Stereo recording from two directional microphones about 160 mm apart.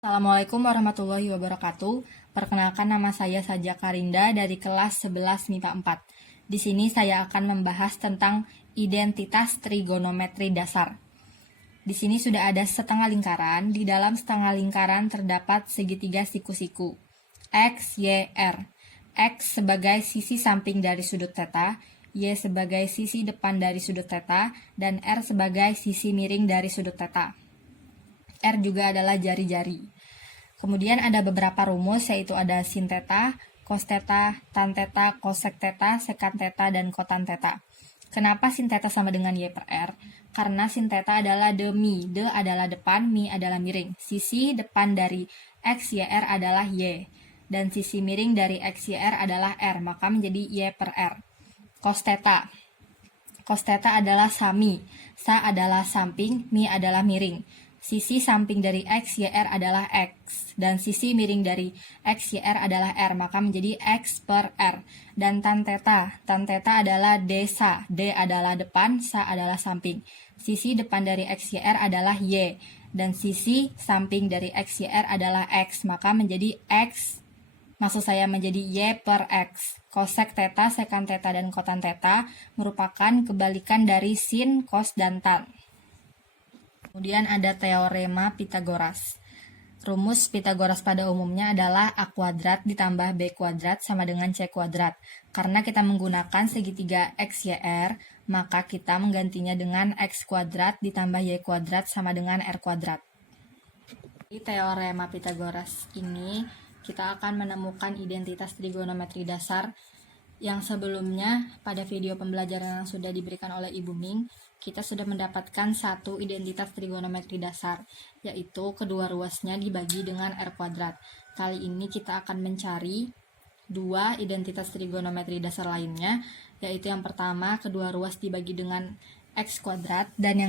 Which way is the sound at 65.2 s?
50° left (ahead or behind).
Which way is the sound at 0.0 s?
40° left (ahead or behind).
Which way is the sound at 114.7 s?
30° left (ahead or behind).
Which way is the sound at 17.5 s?
55° left (ahead or behind).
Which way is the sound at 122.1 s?
40° left (ahead or behind).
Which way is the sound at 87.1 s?
45° left (ahead or behind).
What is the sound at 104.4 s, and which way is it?
A woman's voice, 35° left (ahead or behind).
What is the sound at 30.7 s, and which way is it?
A woman's voice, 60° left (ahead or behind).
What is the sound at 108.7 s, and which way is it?
A woman's voice, 35° left (ahead or behind).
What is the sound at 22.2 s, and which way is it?
Speech, 60° left (ahead or behind).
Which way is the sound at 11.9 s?
60° left (ahead or behind).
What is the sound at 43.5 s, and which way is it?
A woman's voice, 55° left (ahead or behind).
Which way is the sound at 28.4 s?
65° left (ahead or behind).